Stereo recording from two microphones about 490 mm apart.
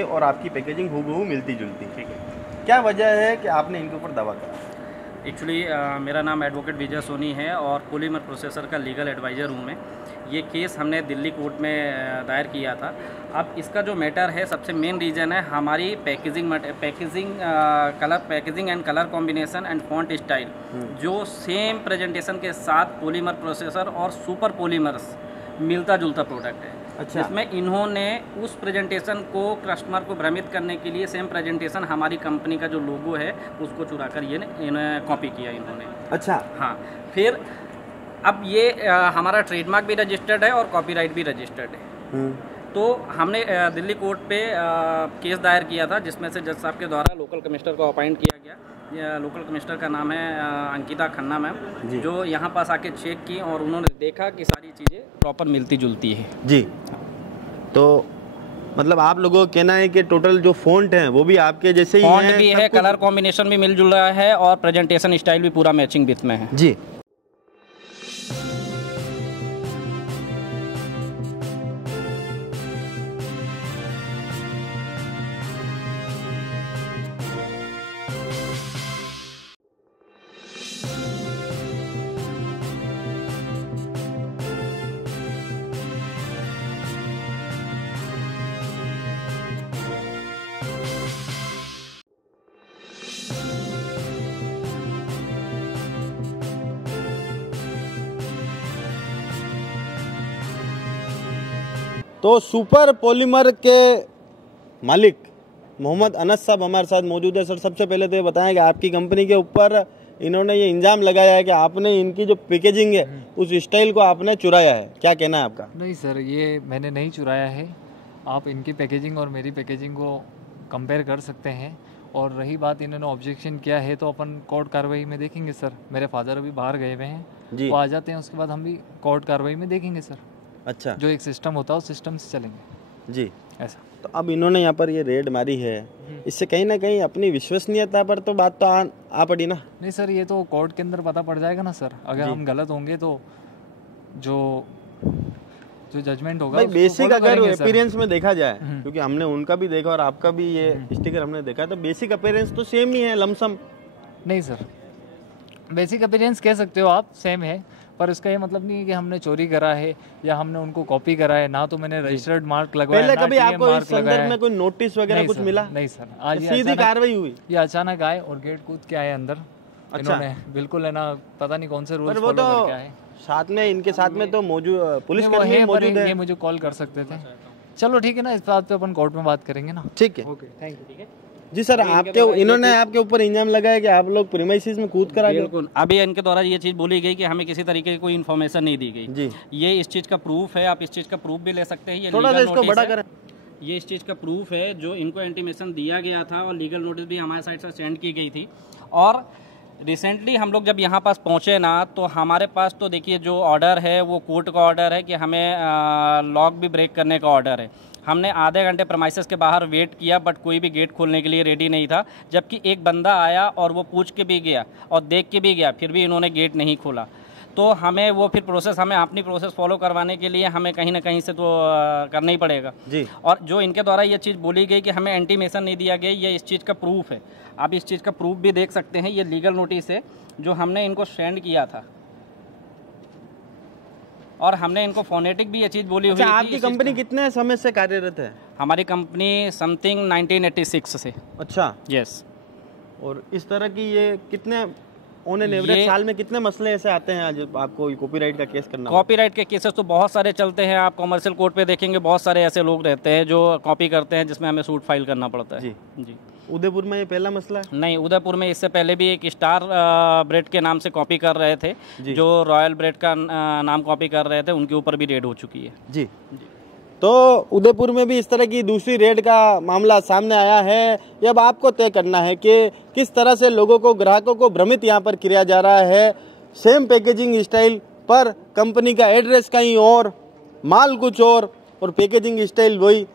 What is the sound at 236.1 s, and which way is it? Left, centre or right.
Speech, centre.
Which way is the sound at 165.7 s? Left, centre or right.
Left.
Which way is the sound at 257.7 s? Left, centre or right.
Left.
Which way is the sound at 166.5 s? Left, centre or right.
Centre.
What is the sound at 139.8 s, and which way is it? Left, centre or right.
Speech, left.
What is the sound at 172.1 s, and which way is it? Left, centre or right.
A man's voice, right.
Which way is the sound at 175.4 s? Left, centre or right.
Left.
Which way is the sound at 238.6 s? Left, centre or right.
Left.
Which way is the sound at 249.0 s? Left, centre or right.
Left.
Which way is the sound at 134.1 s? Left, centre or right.
Centre.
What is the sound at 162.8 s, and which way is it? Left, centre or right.
Speech, centre.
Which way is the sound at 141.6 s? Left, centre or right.
Left.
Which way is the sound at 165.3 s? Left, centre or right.
Centre.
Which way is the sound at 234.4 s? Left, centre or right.
Left.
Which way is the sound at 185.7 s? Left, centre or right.
Left.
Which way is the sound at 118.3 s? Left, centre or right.
Left.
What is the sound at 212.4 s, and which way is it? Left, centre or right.
A man's voice, left.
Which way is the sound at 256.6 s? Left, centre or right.
Centre.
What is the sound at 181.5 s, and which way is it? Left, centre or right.
Speech, centre.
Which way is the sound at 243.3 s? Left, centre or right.
Right.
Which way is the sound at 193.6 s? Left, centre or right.
Left.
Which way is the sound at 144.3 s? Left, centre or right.
Left.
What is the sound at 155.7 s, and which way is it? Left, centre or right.
Speech, left.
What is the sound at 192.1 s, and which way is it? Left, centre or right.
Speech, centre.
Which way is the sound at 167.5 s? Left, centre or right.
Left.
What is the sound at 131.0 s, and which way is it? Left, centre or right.
Speech, left.